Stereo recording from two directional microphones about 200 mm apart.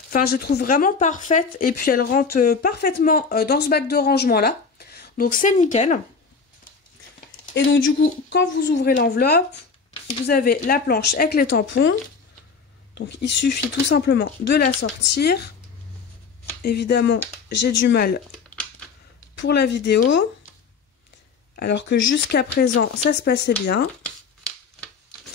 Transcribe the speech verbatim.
Enfin, je trouve vraiment parfaite. Et puis, elle rentre parfaitement dans ce bac de rangement-là. Donc, c'est nickel. Et donc, du coup, quand vous ouvrez l'enveloppe, vous avez la planche avec les tampons. Donc, il suffit tout simplement de la sortir. Évidemment, j'ai du mal pour la vidéo. Alors que jusqu'à présent, ça se passait bien.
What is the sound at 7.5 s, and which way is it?
Speech, 65° left (ahead or behind).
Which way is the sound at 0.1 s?
50° left (ahead or behind).